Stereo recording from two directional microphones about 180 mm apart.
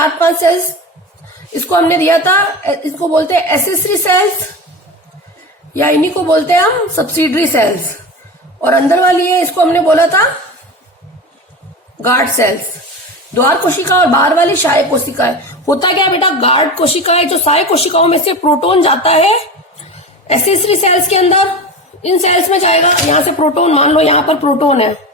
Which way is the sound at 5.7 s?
15° left (ahead or behind).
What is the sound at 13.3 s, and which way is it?
A woman's voice, 15° left (ahead or behind).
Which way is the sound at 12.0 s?
15° left (ahead or behind).